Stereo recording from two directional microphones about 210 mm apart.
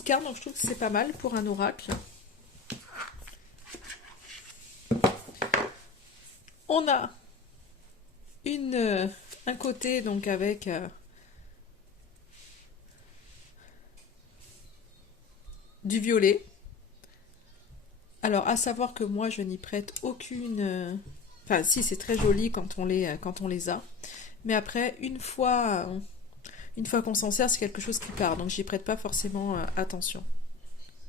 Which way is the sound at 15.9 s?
40° left (ahead or behind).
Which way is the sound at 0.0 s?
35° left (ahead or behind).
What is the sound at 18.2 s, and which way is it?
Speech, 35° left (ahead or behind).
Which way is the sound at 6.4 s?
30° left (ahead or behind).